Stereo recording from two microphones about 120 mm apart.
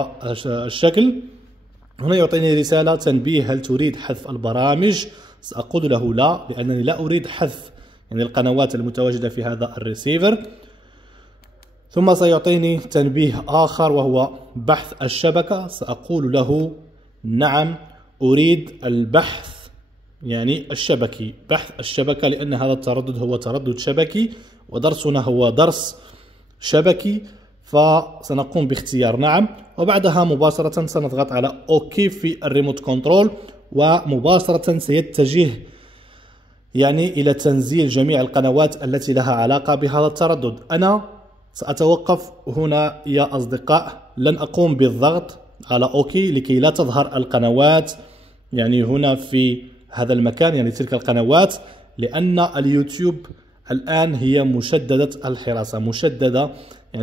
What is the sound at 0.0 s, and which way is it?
A man's voice, 45° right (ahead or behind).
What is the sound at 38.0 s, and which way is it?
A man's voice, 35° right (ahead or behind).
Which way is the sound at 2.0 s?
35° right (ahead or behind).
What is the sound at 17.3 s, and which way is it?
A man's voice, 35° right (ahead or behind).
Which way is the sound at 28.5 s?
45° right (ahead or behind).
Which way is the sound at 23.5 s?
35° right (ahead or behind).